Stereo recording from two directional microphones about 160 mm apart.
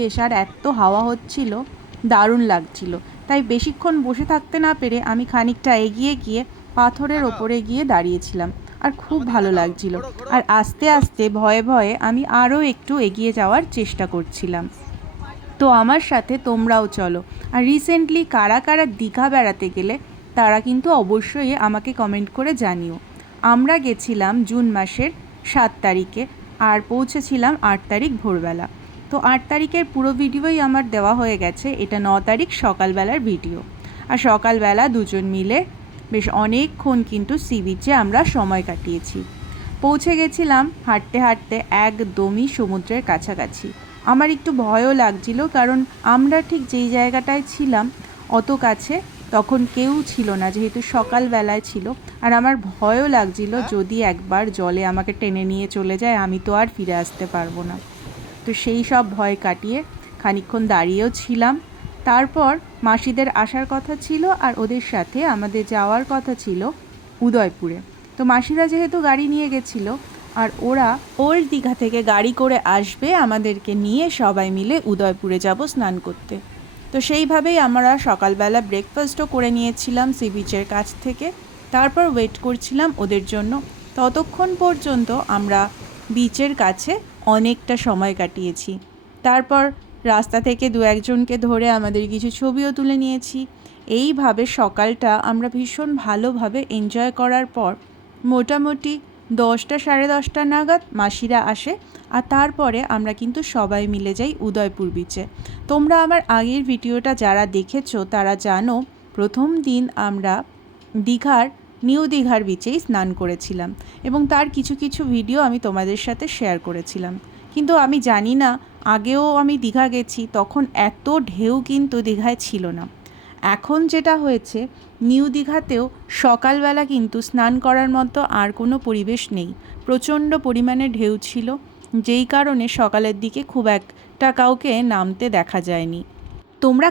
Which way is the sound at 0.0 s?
30° right (ahead or behind).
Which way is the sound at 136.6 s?
60° right (ahead or behind).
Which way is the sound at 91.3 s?
35° right (ahead or behind).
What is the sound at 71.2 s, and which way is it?
Speech, 35° right (ahead or behind).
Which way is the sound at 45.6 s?
30° right (ahead or behind).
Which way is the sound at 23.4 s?
30° right (ahead or behind).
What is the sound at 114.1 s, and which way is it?
A woman's voice, 40° right (ahead or behind).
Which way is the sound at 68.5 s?
30° right (ahead or behind).